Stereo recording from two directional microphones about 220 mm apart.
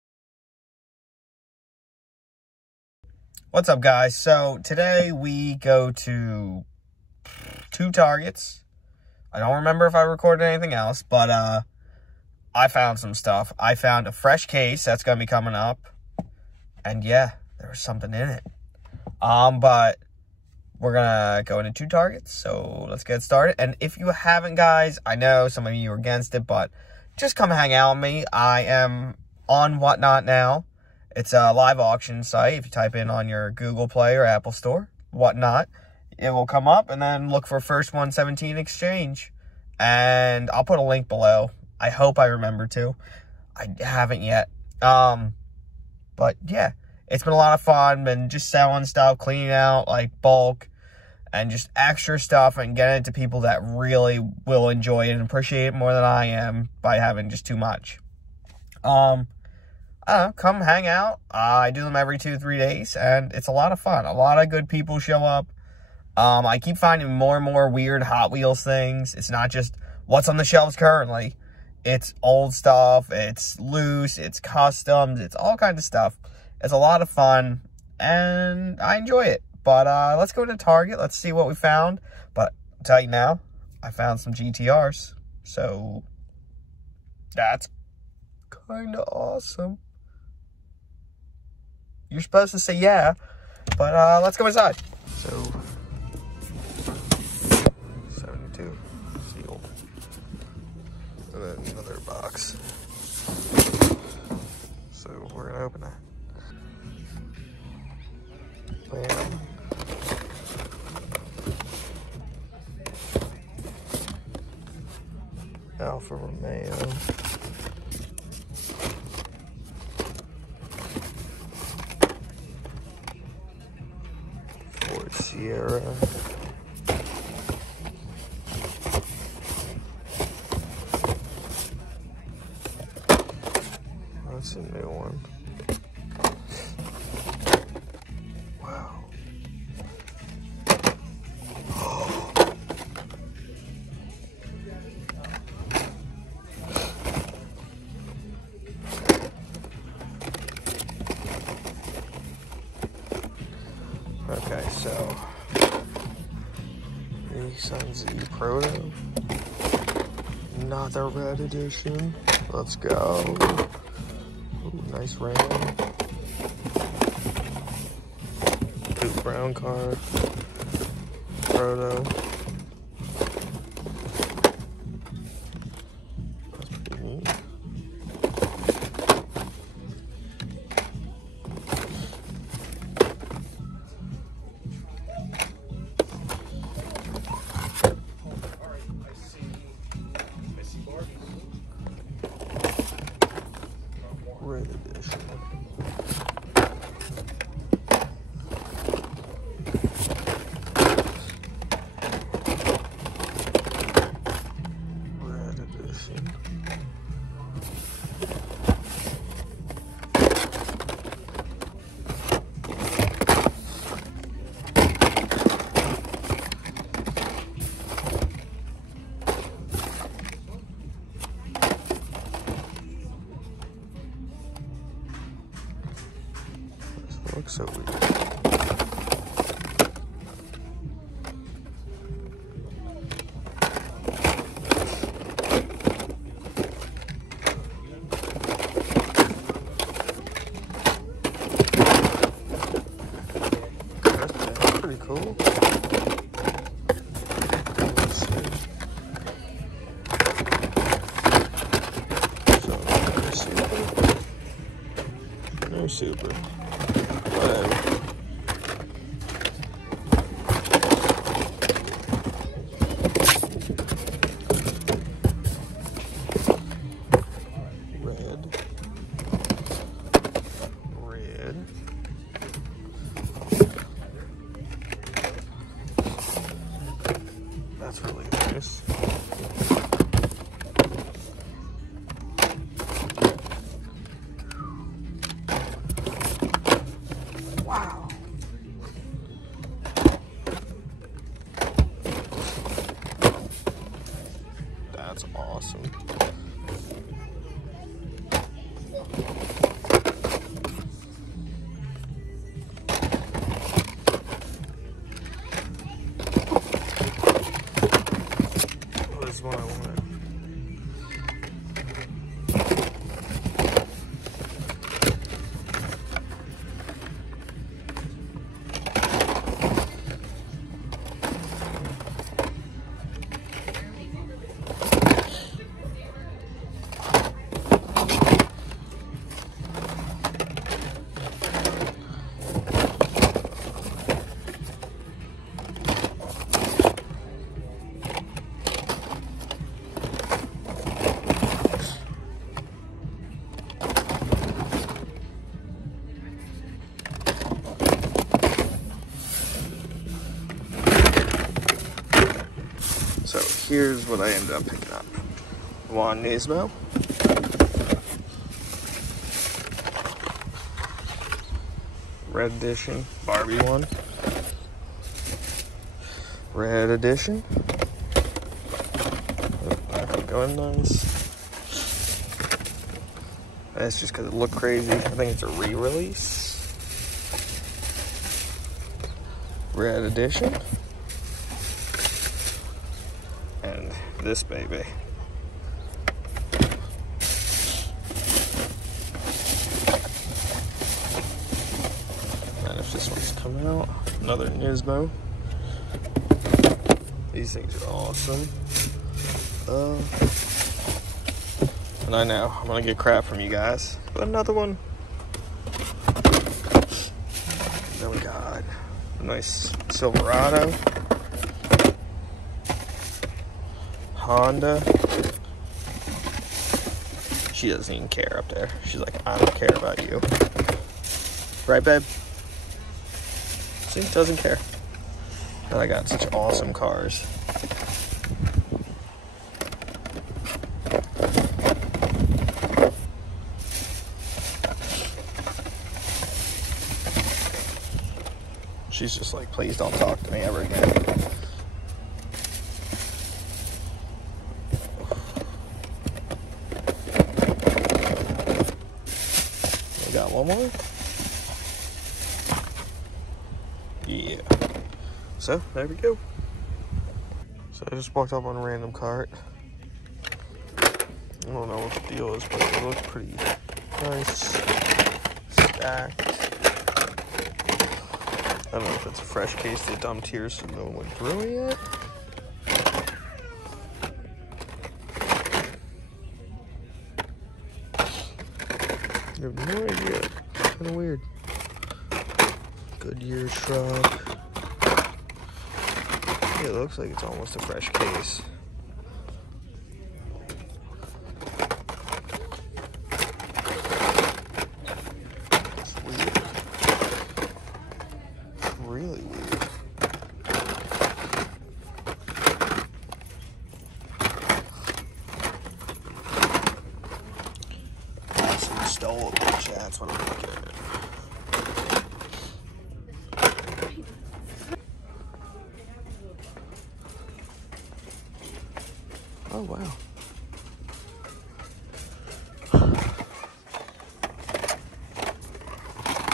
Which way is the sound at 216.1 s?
15° right (ahead or behind).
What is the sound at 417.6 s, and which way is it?
Speech, 25° right (ahead or behind).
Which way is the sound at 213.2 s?
20° right (ahead or behind).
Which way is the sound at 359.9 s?
25° right (ahead or behind).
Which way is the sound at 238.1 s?
Centre (ahead or behind).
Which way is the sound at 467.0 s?
30° right (ahead or behind).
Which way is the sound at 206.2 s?
50° right (ahead or behind).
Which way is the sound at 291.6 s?
30° right (ahead or behind).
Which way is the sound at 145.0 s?
45° right (ahead or behind).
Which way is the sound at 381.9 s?
50° right (ahead or behind).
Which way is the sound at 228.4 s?
15° right (ahead or behind).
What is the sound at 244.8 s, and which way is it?
Typewriter, 5° right (ahead or behind).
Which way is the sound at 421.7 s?
25° right (ahead or behind).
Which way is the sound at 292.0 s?
15° right (ahead or behind).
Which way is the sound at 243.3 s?
5° right (ahead or behind).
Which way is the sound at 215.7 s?
Centre (ahead or behind).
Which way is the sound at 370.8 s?
35° right (ahead or behind).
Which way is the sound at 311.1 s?
45° right (ahead or behind).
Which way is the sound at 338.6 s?
20° right (ahead or behind).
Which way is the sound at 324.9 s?
15° right (ahead or behind).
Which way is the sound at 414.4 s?
15° right (ahead or behind).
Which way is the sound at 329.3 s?
15° right (ahead or behind).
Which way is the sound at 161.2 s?
15° right (ahead or behind).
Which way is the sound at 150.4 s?
35° right (ahead or behind).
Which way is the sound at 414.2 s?
25° right (ahead or behind).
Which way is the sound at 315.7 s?
30° right (ahead or behind).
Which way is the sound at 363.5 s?
30° right (ahead or behind).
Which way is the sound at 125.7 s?
Centre (ahead or behind).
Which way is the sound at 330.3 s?
35° right (ahead or behind).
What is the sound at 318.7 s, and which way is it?
Coin, 30° right (ahead or behind).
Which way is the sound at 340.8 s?
10° right (ahead or behind).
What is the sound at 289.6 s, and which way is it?
Music, 25° right (ahead or behind).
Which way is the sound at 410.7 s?
30° right (ahead or behind).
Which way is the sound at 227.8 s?
20° right (ahead or behind).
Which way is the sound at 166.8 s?
10° right (ahead or behind).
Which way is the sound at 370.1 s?
10° right (ahead or behind).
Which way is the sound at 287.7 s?
20° right (ahead or behind).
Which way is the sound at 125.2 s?
10° right (ahead or behind).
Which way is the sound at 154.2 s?
5° right (ahead or behind).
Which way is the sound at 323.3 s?
35° right (ahead or behind).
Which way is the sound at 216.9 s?
30° right (ahead or behind).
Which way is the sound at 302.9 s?
30° right (ahead or behind).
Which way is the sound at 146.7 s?
10° right (ahead or behind).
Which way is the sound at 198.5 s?
5° right (ahead or behind).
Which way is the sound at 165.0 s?
20° right (ahead or behind).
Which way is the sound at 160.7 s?
15° right (ahead or behind).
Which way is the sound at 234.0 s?
10° right (ahead or behind).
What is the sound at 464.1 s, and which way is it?
Speech, 30° right (ahead or behind).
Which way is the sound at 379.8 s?
20° right (ahead or behind).